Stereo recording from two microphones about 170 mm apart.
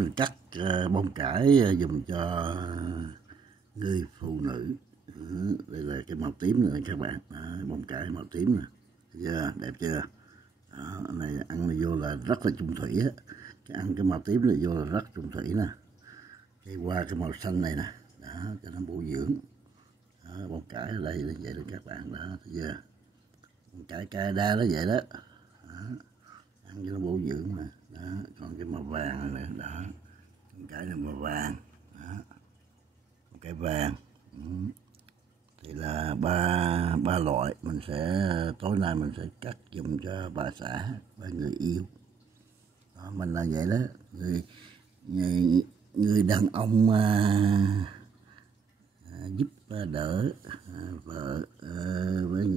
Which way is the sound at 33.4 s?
40° right (ahead or behind).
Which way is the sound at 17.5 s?
25° right (ahead or behind).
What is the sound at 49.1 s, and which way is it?
Speech, 30° right (ahead or behind).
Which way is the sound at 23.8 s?
25° right (ahead or behind).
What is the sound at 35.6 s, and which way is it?
Speech, 35° right (ahead or behind).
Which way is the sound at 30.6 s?
55° right (ahead or behind).